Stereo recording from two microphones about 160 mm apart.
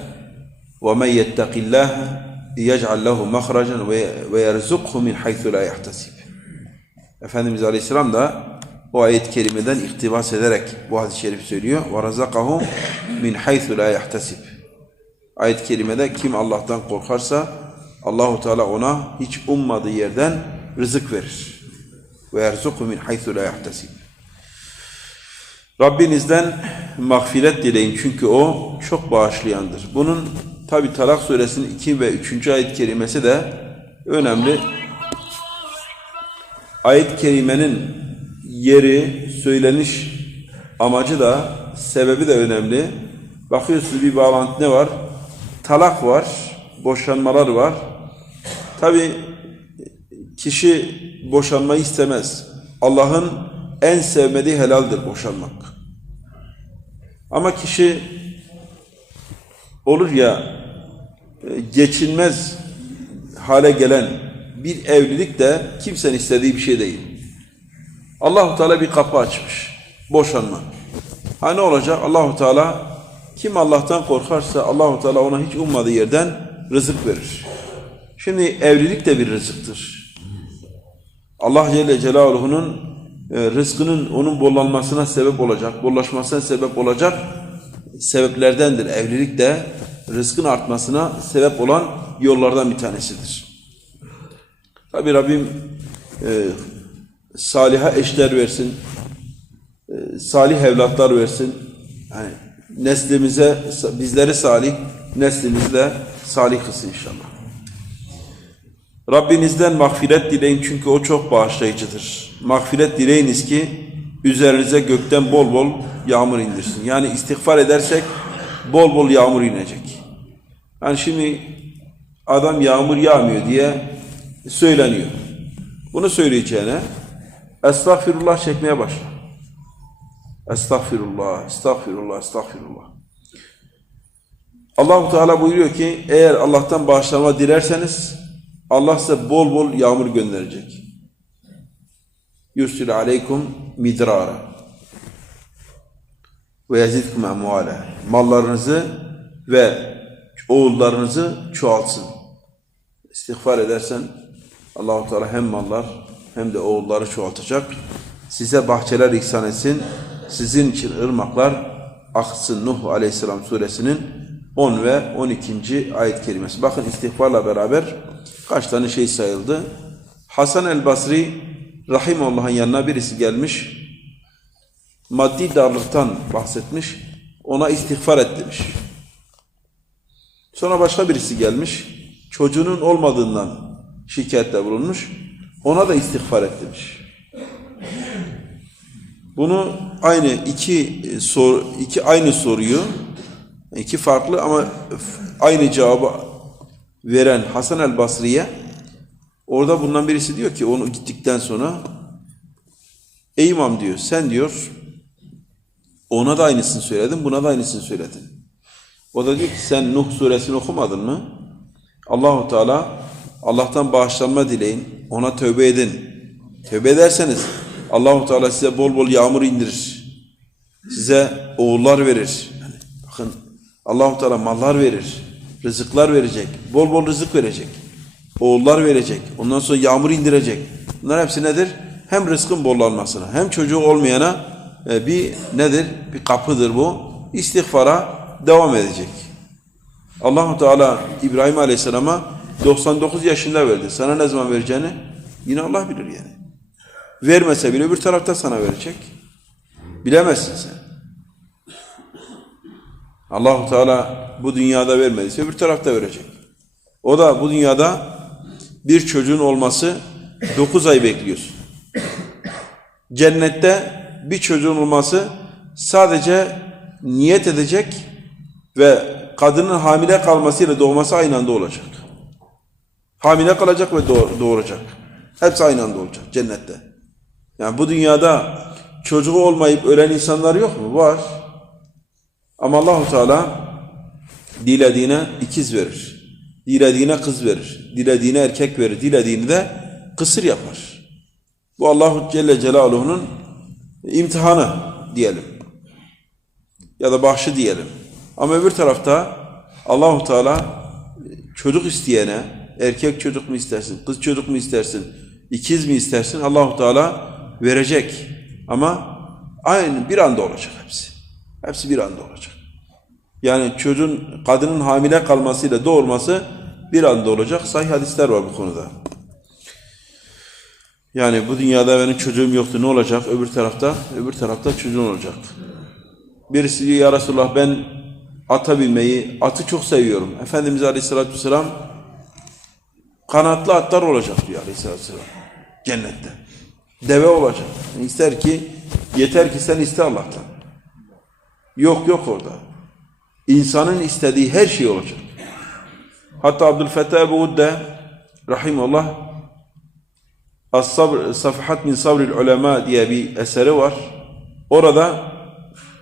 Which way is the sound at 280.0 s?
20° right (ahead or behind).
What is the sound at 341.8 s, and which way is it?
A man's voice, 15° right (ahead or behind).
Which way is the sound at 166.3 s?
20° right (ahead or behind).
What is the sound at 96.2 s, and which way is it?
Speech, 20° right (ahead or behind).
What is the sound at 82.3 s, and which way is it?
A man's voice, 20° right (ahead or behind).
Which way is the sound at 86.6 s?
20° right (ahead or behind).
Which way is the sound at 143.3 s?
20° right (ahead or behind).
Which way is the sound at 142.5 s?
Centre (ahead or behind).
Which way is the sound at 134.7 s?
20° right (ahead or behind).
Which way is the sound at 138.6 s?
10° right (ahead or behind).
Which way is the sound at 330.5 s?
Centre (ahead or behind).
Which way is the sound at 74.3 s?
20° right (ahead or behind).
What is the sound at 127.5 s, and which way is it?
Speech, 10° right (ahead or behind).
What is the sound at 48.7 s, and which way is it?
A man's voice, centre (ahead or behind).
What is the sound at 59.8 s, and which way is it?
A man's voice, 20° right (ahead or behind).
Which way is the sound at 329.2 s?
5° right (ahead or behind).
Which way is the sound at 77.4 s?
20° right (ahead or behind).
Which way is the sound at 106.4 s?
15° right (ahead or behind).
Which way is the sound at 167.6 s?
Centre (ahead or behind).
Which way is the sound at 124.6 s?
20° right (ahead or behind).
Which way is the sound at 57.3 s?
Centre (ahead or behind).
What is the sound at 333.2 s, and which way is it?
A man's voice, centre (ahead or behind).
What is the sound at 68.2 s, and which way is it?
A man's voice, centre (ahead or behind).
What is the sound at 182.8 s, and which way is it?
Speech, 20° right (ahead or behind).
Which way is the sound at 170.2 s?
5° right (ahead or behind).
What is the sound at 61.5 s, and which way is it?
A man's voice, 15° right (ahead or behind).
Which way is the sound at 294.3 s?
Centre (ahead or behind).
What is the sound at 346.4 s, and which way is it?
A man's voice, 5° right (ahead or behind).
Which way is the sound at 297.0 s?
Centre (ahead or behind).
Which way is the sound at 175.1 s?
5° right (ahead or behind).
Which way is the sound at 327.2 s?
15° right (ahead or behind).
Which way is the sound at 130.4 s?
10° right (ahead or behind).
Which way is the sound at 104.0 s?
Centre (ahead or behind).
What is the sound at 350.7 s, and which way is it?
A man's voice, 5° right (ahead or behind).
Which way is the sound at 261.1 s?
Centre (ahead or behind).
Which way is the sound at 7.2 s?
5° right (ahead or behind).